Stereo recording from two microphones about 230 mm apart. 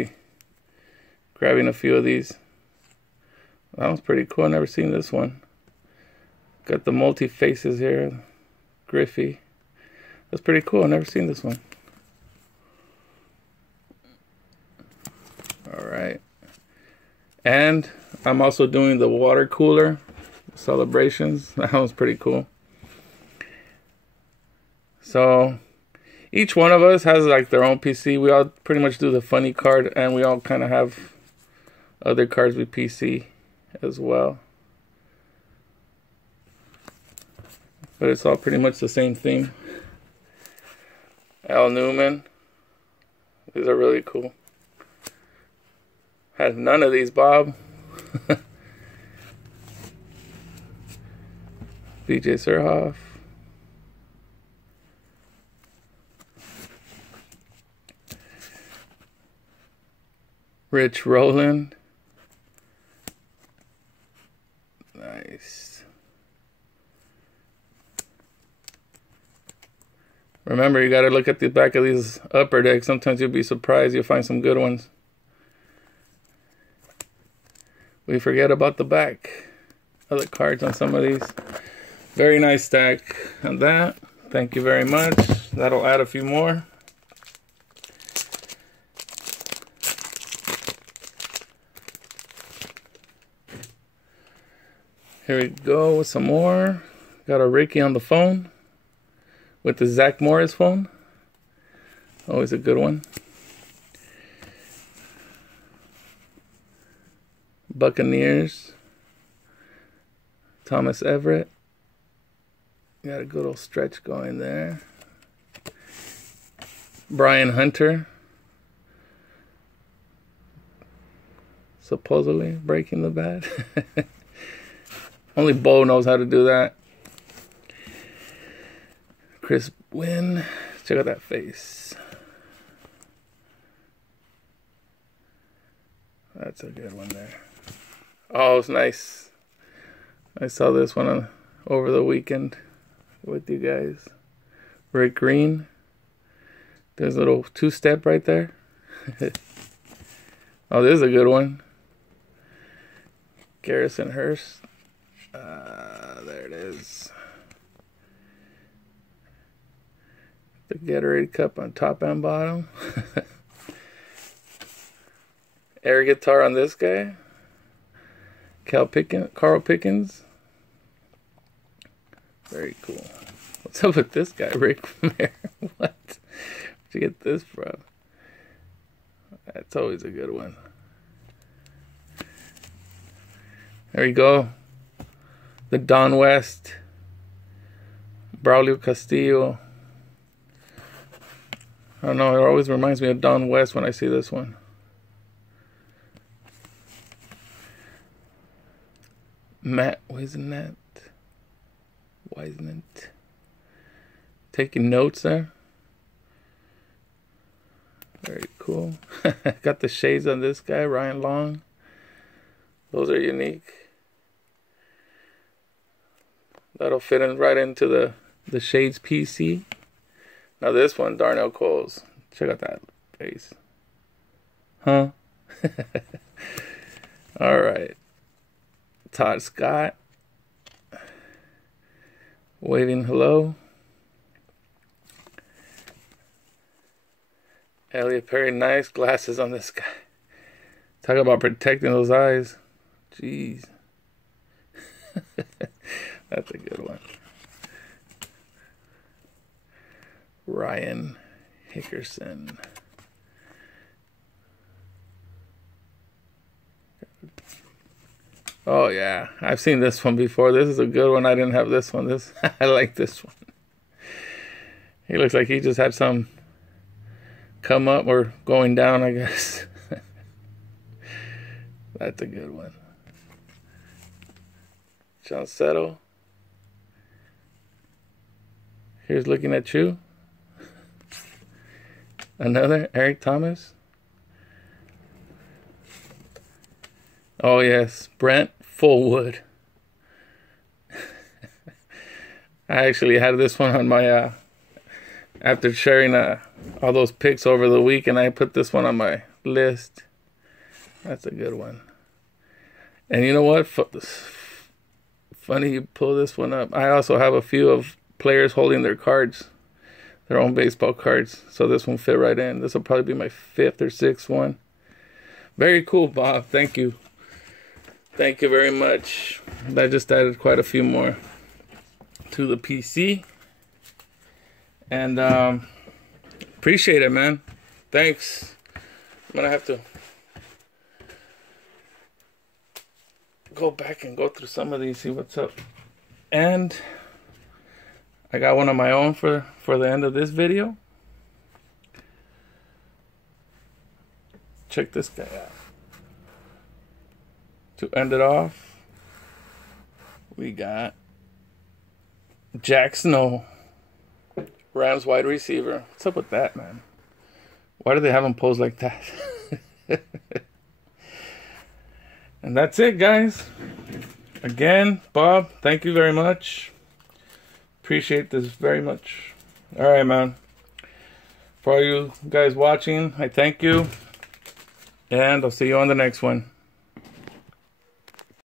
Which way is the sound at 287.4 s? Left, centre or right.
Centre.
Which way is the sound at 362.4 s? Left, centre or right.
Centre.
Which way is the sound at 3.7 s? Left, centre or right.
Centre.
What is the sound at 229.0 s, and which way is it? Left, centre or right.
Speech, centre.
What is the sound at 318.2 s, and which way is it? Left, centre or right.
Speech, left.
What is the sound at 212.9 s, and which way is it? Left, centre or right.
Speech, centre.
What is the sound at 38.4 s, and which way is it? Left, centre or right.
Speech, left.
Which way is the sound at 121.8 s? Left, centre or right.
Centre.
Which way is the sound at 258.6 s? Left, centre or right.
Centre.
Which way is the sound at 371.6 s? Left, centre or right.
Centre.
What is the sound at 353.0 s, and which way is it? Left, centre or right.
Speech, centre.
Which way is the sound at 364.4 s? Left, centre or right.
Centre.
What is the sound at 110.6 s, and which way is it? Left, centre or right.
Speech, centre.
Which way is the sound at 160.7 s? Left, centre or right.
Centre.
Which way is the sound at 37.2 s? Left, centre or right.
Centre.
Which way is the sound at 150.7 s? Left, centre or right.
Centre.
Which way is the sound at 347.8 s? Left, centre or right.
Centre.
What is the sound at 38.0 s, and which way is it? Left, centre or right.
Speech, centre.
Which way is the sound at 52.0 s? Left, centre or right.
Centre.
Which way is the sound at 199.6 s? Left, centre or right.
Centre.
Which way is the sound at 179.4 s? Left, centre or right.
Centre.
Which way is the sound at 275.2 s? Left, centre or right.
Centre.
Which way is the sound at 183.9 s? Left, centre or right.
Centre.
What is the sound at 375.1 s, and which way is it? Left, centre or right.
Speech, centre.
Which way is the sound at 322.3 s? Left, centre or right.
Centre.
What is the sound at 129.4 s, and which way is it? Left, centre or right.
Speech, centre.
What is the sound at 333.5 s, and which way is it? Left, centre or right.
Speech, left.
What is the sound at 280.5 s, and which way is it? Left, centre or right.
Sneeze, centre.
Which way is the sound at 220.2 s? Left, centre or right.
Centre.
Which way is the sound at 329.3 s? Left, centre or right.
Left.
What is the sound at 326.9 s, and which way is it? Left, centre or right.
Speech, left.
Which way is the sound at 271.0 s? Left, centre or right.
Centre.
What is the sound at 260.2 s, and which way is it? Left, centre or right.
Speech, centre.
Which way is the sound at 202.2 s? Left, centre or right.
Centre.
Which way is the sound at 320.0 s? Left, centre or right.
Left.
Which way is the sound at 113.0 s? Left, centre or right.
Centre.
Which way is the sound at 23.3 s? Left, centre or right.
Centre.